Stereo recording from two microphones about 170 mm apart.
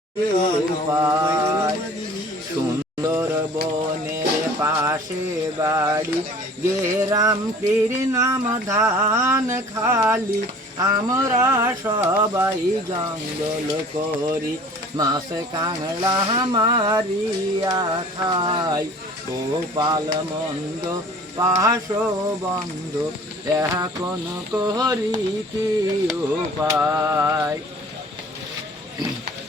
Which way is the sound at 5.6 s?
15° right (ahead or behind).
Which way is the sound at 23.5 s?
20° right (ahead or behind).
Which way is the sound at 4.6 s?
15° right (ahead or behind).